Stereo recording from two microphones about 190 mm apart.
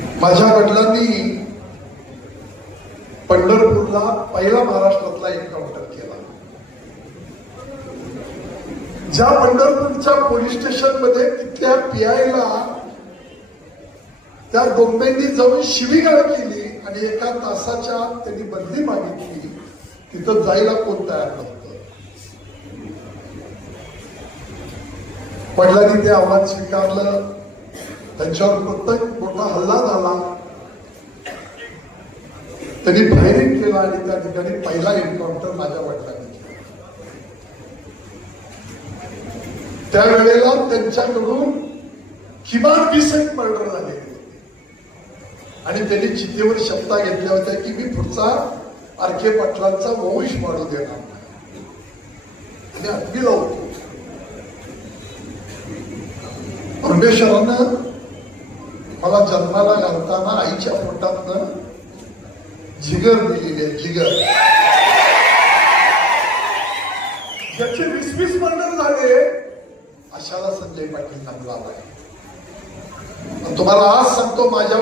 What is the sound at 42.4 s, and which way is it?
A man's voice, 25° right (ahead or behind).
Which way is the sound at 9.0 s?
25° right (ahead or behind).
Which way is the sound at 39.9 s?
25° right (ahead or behind).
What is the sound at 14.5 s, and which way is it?
A man's voice, 25° right (ahead or behind).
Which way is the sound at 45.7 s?
25° right (ahead or behind).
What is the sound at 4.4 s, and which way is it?
A man's voice, 25° right (ahead or behind).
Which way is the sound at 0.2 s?
25° right (ahead or behind).